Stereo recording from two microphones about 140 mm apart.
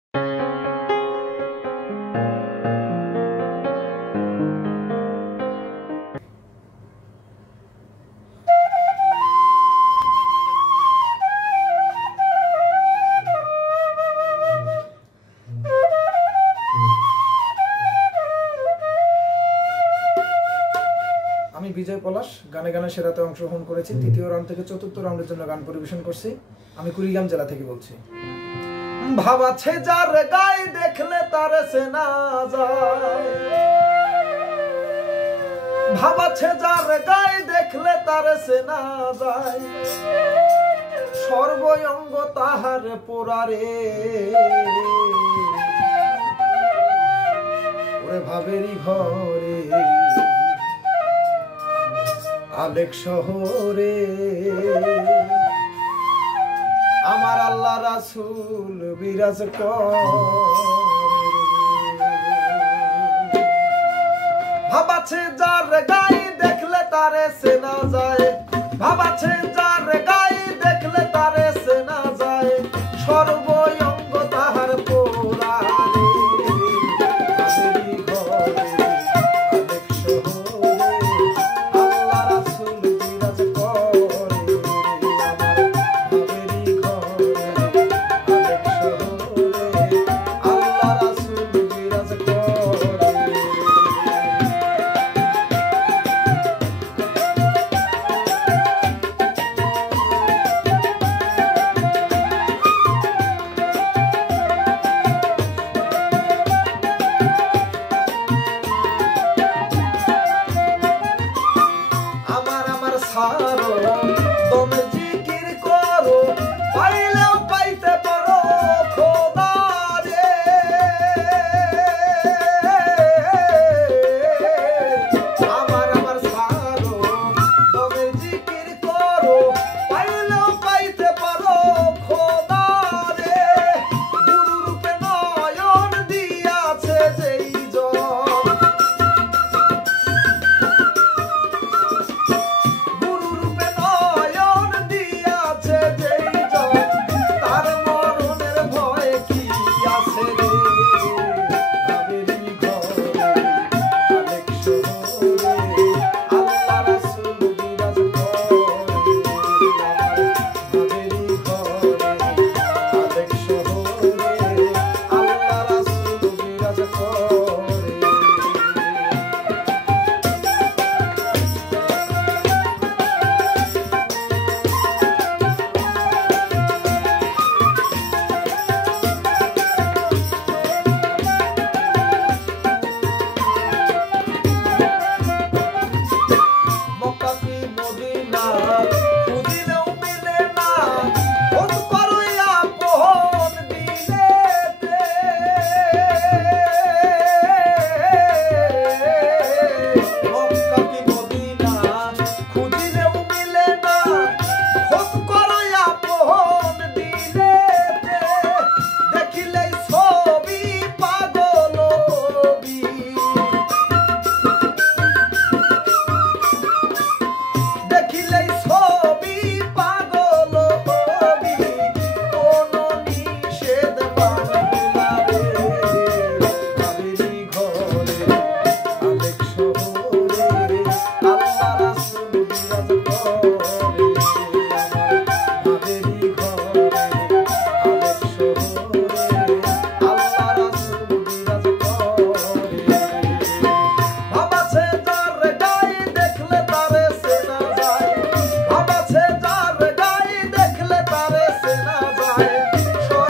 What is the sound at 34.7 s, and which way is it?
Music, 10° right (ahead or behind).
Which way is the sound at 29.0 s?
Centre (ahead or behind).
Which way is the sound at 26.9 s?
Centre (ahead or behind).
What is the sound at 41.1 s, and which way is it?
Speech, centre (ahead or behind).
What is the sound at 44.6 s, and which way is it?
Music, 35° right (ahead or behind).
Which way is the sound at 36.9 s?
Centre (ahead or behind).